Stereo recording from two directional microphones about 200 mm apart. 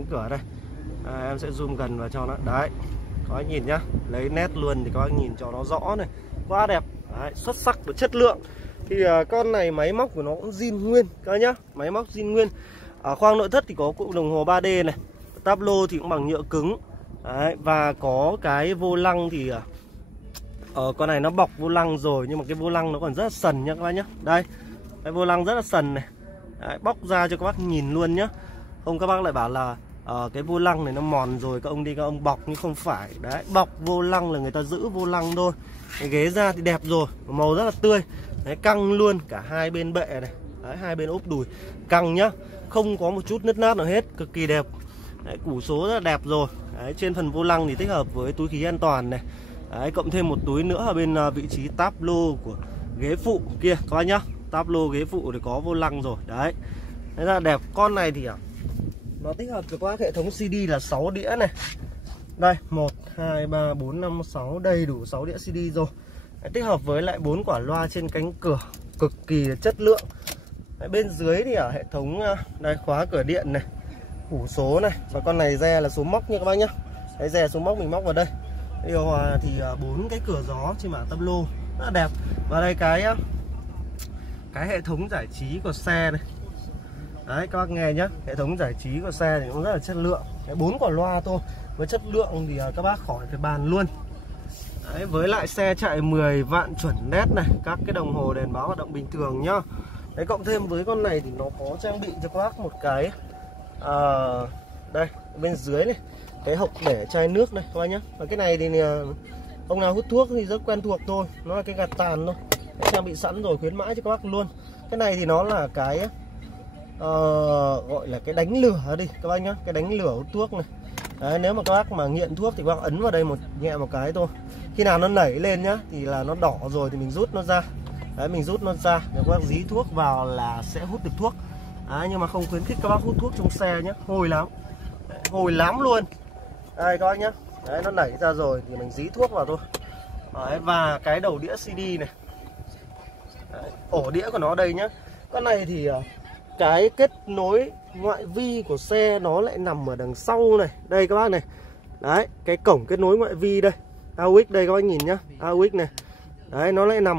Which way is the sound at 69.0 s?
5° right (ahead or behind).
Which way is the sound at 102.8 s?
5° left (ahead or behind).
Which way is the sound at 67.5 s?
10° left (ahead or behind).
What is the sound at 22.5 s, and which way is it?
Speech, 10° left (ahead or behind).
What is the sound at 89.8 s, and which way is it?
Speech, 15° left (ahead or behind).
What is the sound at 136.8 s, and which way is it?
A man's voice, 15° right (ahead or behind).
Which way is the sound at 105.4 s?
20° right (ahead or behind).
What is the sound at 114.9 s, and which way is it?
Speech, 15° right (ahead or behind).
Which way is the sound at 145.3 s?
25° right (ahead or behind).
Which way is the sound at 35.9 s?
Centre (ahead or behind).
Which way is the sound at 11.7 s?
5° right (ahead or behind).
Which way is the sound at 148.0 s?
20° right (ahead or behind).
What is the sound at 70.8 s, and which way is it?
Speech, 10° left (ahead or behind).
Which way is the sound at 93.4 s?
Centre (ahead or behind).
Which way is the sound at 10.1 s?
15° left (ahead or behind).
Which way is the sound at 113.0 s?
25° right (ahead or behind).